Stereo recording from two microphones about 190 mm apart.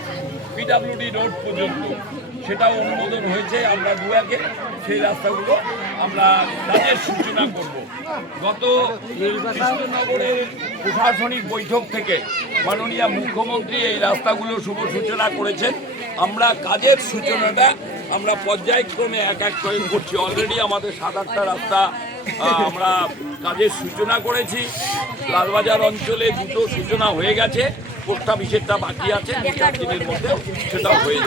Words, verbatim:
PWD road পর্যন্ত সেটাও অনুমোদন হয়েছে। আমরা দু একে সেই রাস্তাগুলো আমরা কাজের সূচনা করব। গত কৃষ্ণনগরের প্রশাসনিক বৈঠক থেকে মাননীয় মুখ্যমন্ত্রী এই রাস্তাগুলো শুভ সূচনা করেছেন। আমরা কাজের সূচনাটা আমরা পর্যায়ক্রমে এক এক করে করছি। অলরেডি আমাদের সাত আটটা রাস্তা আমরা কাজের সূচনা করেছি। লালবাজার অঞ্চলে দুটো সূচনা হয়ে গেছে, পোস্ট অফিসেরটা বাকি আছে, দু চার দিনের মধ্যে সেটাও হয়ে যাবে।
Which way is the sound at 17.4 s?
30° left (ahead or behind).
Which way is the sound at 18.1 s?
45° left (ahead or behind).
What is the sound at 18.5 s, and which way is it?
A man's voice, 30° left (ahead or behind).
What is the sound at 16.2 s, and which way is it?
A man's voice, 15° left (ahead or behind).